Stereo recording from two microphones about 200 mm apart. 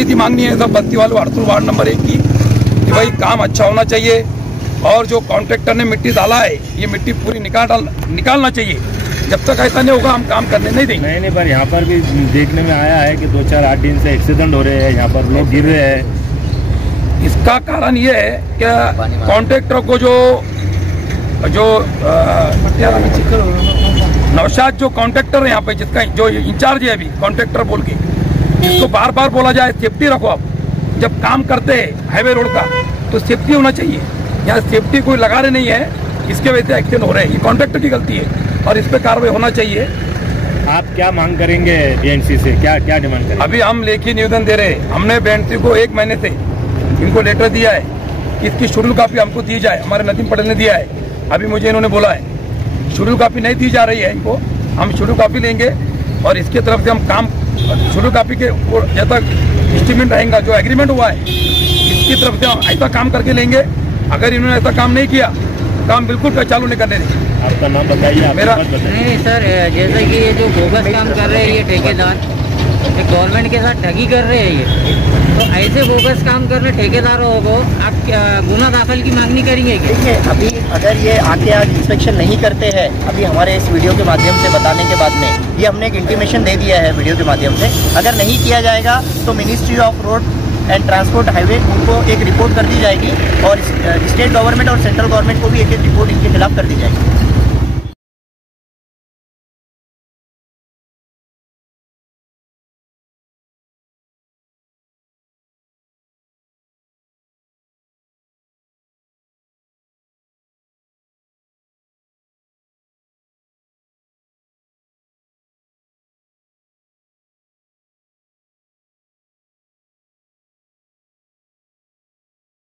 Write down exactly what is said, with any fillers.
की मांगनी है सब बत्ती वालों हरसुल वार्ड नंबर एक की कि भाई काम अच्छा होना चाहिए और जो कॉन्ट्रैक्टर ने मिट्टी डाला है ये मिट्टी पूरी निकाल निकालना चाहिए। जब तक ऐसा नहीं होगा हम काम करने नहीं देंगे। नहीं नहीं पर यहाँ पर भी देखने में आया है कि दो चार आठ दिन से एक्सीडेंट हो रहे हैं, यहाँ पर लोग गिर रहे हैं। इसका कारण ये है कि कॉन्ट्रैक्टर को जो जो नौशाद जो कॉन्ट्रैक्टर है यहाँ पे जिसका जो इंचार्ज है अभी कॉन्ट्रैक्टर बोल के इसको बार बार बोला जाए सेफ्टी रखो। आप जब काम करते हैं हाईवे रोड का तो सेफ्टी होना चाहिए। यहाँ सेफ्टी कोई लगा रहे नहीं है, इसके वजह से एक्सीडेंट हो रहे हैं। ये कॉन्ट्रैक्टर की गलती है और इस पर कार्रवाई होना चाहिए। आप क्या मांग करेंगे बीएमसी से, क्या क्या डिमांड करेंगे? अभी हम लेखी निवेदन दे रहे हैं। हमने बीएमसी को एक महीने से इनको लेटर दिया है कि इसकी शेड्यूल कापी हमको दी जाए। हमारे नदीम पटेल ने दिया है। अभी मुझे इन्होंने बोला है शेड्यूल कापी नहीं दी जा रही है इनको। हम शेड्यूल कापी लेंगे और इसके तरफ से हम काम शेड्यूल कापी के जब तक एस्टीमेट रहेगा जो एग्रीमेंट हुआ है इसकी तरफ से हम ऐसा काम करके लेंगे। अगर इन्होंने ऐसा काम नहीं किया काम बिल्कुल पे चालू नहीं करने देंगे। आपका नाम बताइए। मेरा नहीं सर, जैसे कि ये जो बोगस काम कर रहे हैं ये ठेकेदार गवर्नमेंट के साथ ठगी कर रहे हैं ये, तो ऐसे बोगस काम करने ठेकेदारों को आप क्या गुना दाखिल की मांगनी करेंगे? देखिए अभी अगर ये आके आज इंस्पेक्शन नहीं करते हैं, अभी हमारे इस वीडियो के माध्यम से बताने के बाद में ये हमने एक इंटीमेशन दे दिया है वीडियो के माध्यम से, अगर नहीं किया जाएगा तो ministry of road and transport highway उनको एक रिपोर्ट कर दी जाएगी और स्टेट गवर्नमेंट और सेंट्रल गवर्नमेंट को भी एक एक रिपोर्ट इनके खिलाफ कर दी जाएगी।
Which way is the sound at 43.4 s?
5° left (ahead or behind).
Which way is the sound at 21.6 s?
5° left (ahead or behind).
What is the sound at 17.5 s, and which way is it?
Speech, 5° left (ahead or behind).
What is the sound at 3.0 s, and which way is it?
Speech, 5° left (ahead or behind).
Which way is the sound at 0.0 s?
Centre (ahead or behind).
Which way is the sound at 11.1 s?
50° left (ahead or behind).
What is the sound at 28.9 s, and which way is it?
Speech, 5° left (ahead or behind).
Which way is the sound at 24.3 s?
5° left (ahead or behind).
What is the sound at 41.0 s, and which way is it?
Speech, 50° left (ahead or behind).